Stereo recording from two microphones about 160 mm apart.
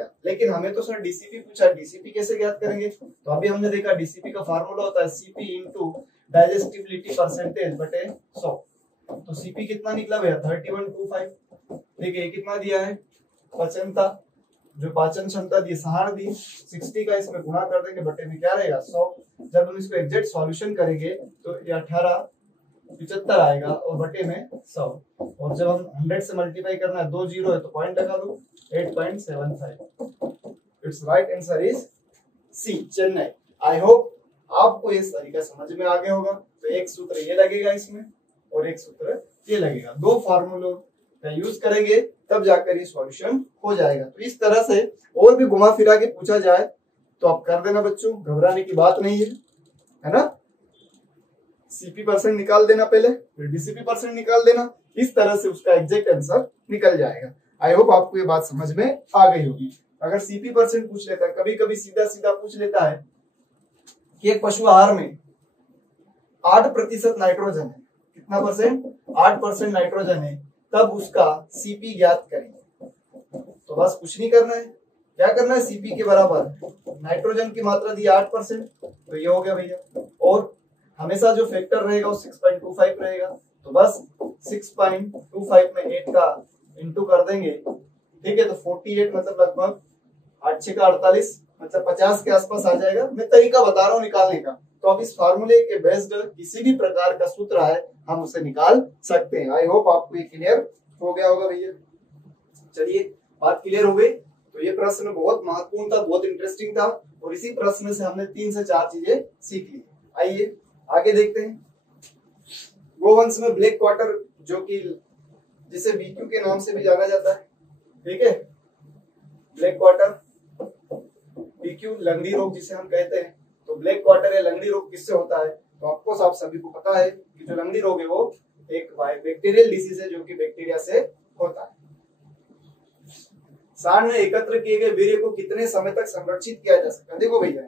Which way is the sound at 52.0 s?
15° left (ahead or behind).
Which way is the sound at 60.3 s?
15° right (ahead or behind).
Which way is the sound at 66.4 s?
15° right (ahead or behind).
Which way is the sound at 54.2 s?
20° left (ahead or behind).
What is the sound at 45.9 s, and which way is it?
Speech, 15° left (ahead or behind).